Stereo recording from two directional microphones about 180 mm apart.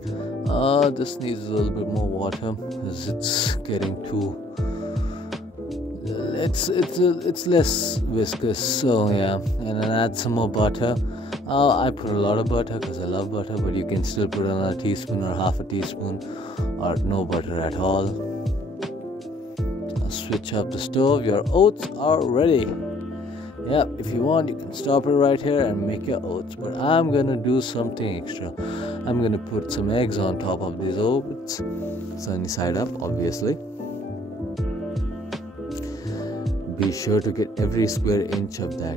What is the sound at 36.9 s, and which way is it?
Speech, 20° left (ahead or behind).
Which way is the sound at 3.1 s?
25° left (ahead or behind).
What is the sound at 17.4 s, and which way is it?
Music, 25° left (ahead or behind).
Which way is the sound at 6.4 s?
30° left (ahead or behind).